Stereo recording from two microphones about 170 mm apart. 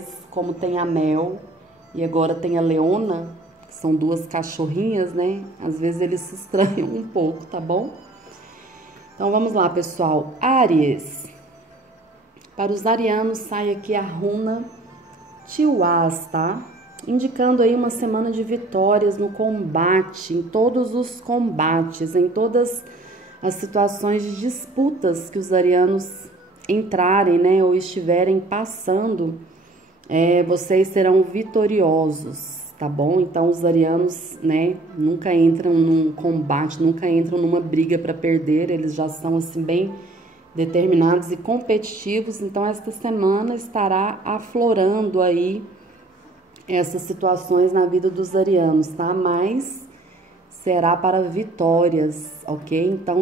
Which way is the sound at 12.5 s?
55° right (ahead or behind).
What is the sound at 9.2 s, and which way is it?
A woman's voice, 55° right (ahead or behind).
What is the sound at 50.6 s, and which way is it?
A woman's voice, 45° right (ahead or behind).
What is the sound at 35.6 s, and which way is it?
A woman's voice, 50° right (ahead or behind).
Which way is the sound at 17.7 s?
50° right (ahead or behind).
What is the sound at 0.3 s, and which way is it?
A woman's voice, 40° right (ahead or behind).